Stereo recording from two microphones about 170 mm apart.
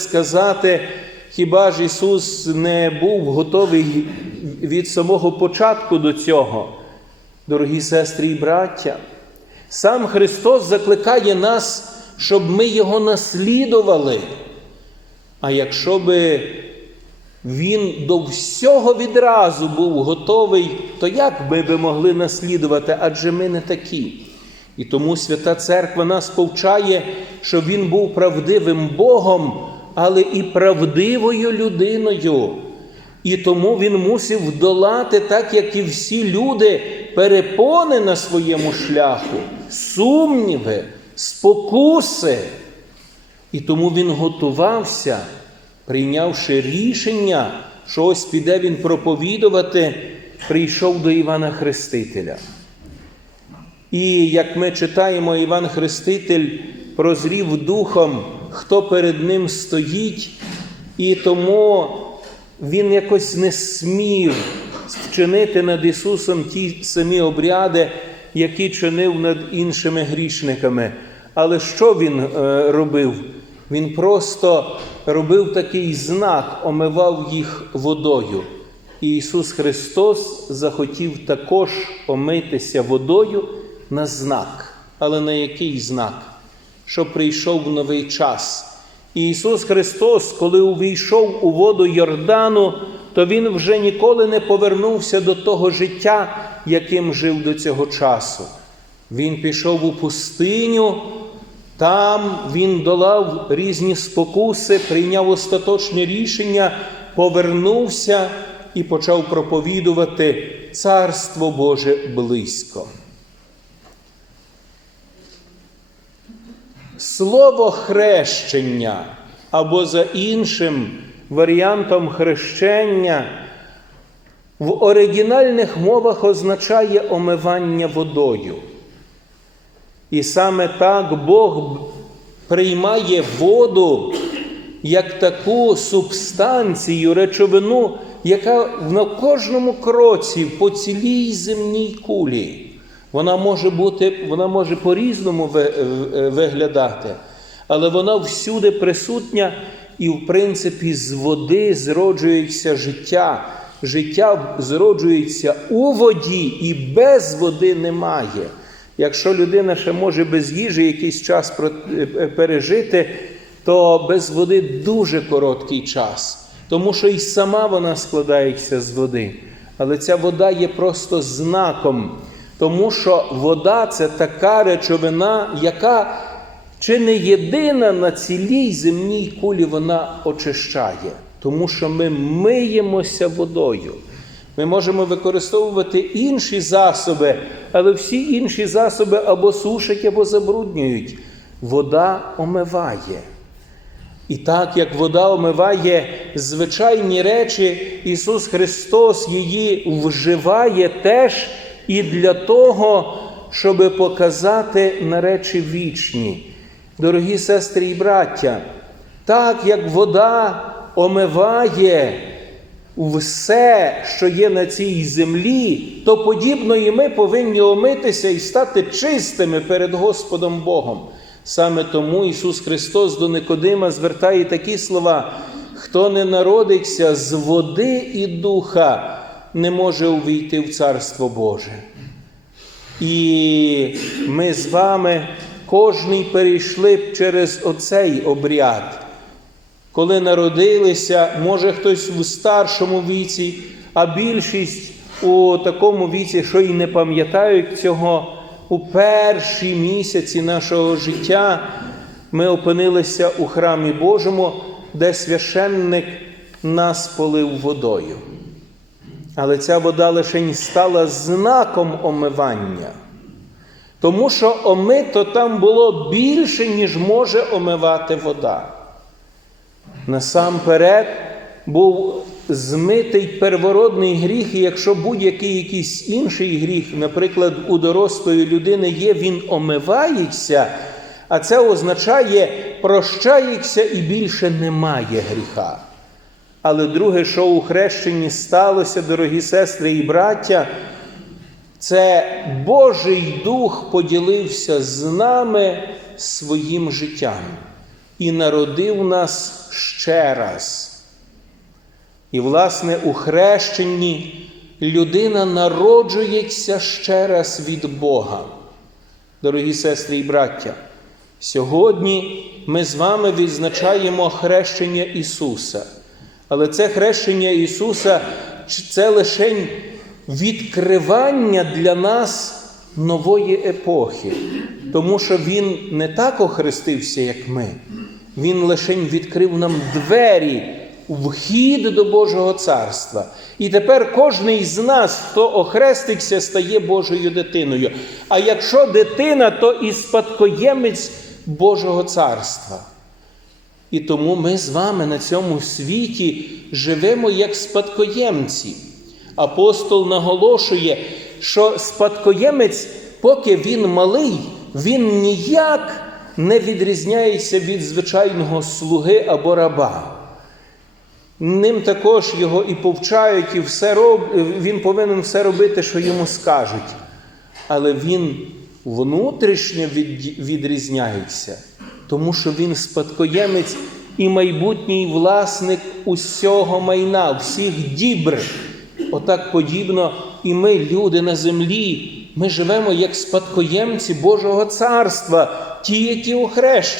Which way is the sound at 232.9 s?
25° right (ahead or behind).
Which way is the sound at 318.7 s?
20° right (ahead or behind).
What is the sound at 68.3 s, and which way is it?
A man's voice, 10° right (ahead or behind).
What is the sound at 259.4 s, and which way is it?
A man's voice, 20° right (ahead or behind).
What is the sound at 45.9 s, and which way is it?
A man's voice, 20° right (ahead or behind).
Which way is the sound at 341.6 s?
25° right (ahead or behind).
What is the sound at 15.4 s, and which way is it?
A man's voice, 25° right (ahead or behind).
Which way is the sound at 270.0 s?
20° right (ahead or behind).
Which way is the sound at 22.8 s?
20° right (ahead or behind).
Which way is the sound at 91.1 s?
15° right (ahead or behind).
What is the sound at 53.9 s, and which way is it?
A man's voice, 20° right (ahead or behind).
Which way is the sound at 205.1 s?
15° right (ahead or behind).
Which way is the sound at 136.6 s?
15° right (ahead or behind).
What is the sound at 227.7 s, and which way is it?
A man's voice, 20° right (ahead or behind).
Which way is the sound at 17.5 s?
15° right (ahead or behind).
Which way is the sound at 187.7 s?
10° right (ahead or behind).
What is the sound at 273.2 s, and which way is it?
A man's voice, 20° right (ahead or behind).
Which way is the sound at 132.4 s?
25° right (ahead or behind).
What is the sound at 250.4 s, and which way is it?
A man's voice, 20° right (ahead or behind).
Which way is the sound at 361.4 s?
20° right (ahead or behind).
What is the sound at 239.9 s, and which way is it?
A man's voice, 25° right (ahead or behind).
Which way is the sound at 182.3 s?
15° right (ahead or behind).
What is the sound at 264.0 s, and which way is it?
A man's voice, 20° right (ahead or behind).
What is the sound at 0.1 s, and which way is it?
A man's voice, 20° right (ahead or behind).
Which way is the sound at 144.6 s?
10° right (ahead or behind).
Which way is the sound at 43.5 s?
20° right (ahead or behind).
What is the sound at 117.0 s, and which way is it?
A man's voice, 15° right (ahead or behind).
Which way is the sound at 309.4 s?
25° right (ahead or behind).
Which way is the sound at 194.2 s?
20° right (ahead or behind).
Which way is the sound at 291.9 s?
20° right (ahead or behind).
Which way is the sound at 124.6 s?
15° right (ahead or behind).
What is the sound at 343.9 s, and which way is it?
A man's voice, 25° right (ahead or behind).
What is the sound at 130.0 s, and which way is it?
A man's voice, 20° right (ahead or behind).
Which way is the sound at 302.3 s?
20° right (ahead or behind).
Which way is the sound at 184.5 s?
25° right (ahead or behind).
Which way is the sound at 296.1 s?
20° right (ahead or behind).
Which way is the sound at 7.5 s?
20° right (ahead or behind).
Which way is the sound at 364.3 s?
20° right (ahead or behind).